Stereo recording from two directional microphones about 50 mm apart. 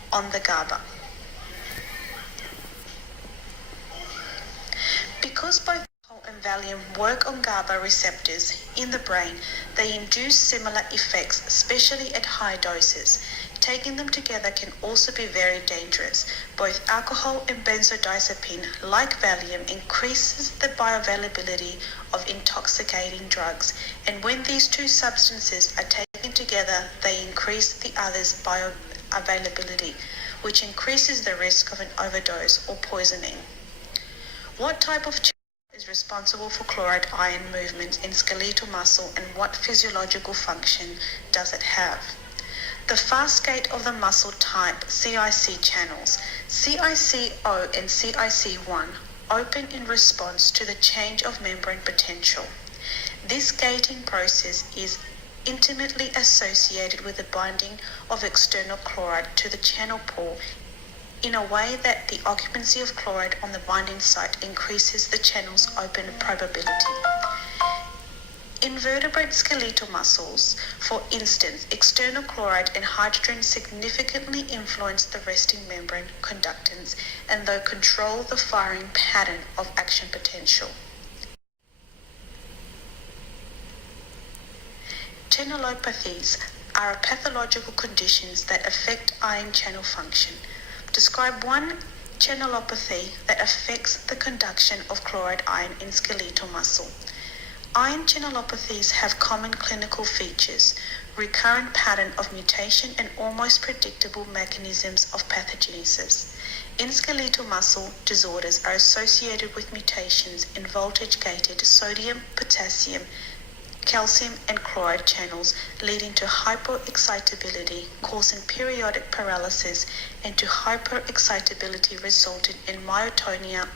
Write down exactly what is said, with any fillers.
on the Kaaba. Because both and Valium work on GABA receptors in the brain, they induce similar effects, especially at high doses. Taking them together can also be very dangerous. Both alcohol and benzodiazepine, like Valium, increases the bioavailability of intoxicating drugs, and when these two substances are taken together, they increase the other's bioavailability, which increases the risk of an overdose or poisoning. What type of tumor is responsible for chloride ion movement in skeletal muscle, and what physiological function does it have? The fast gate of the muscle type C I C channels, C I C O and C I C one, open in response to the change of membrane potential. This gating process is intimately associated with the binding of external chloride to the channel pore in a way that the occupancy of chloride on the binding site increases the channel's open probability. Invertebrate skeletal muscles, for instance, external chloride and hydrogen significantly influence the resting membrane conductance and though control the firing pattern of action potential. Channelopathies are pathological conditions that affect ion channel function. Describe one channelopathy that affects the conduction of chloride ion in skeletal muscle. Ion channelopathies have common clinical features, recurrent pattern of mutation, and almost predictable mechanisms of pathogenesis. In skeletal muscle, disorders are associated with mutations in voltage-gated sodium, potassium, calcium, and chloride channels, leading to hyperexcitability, causing periodic paralysis, and to hyperexcitability resulting in myotonia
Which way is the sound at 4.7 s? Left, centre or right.
Left.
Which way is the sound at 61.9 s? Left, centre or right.
Left.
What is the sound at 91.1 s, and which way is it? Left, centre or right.
A woman's voice, left.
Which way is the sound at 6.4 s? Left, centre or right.
Left.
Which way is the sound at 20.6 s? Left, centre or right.
Left.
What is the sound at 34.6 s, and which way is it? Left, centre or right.
A woman's voice, left.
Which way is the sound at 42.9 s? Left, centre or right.
Left.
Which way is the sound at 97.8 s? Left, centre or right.
Left.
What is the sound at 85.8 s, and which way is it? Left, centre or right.
A woman's voice, left.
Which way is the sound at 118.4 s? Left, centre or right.
Left.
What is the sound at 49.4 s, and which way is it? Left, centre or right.
A woman's voice, left.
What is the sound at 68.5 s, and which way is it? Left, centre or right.
A woman's voice, left.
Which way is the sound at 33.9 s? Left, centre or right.
Left.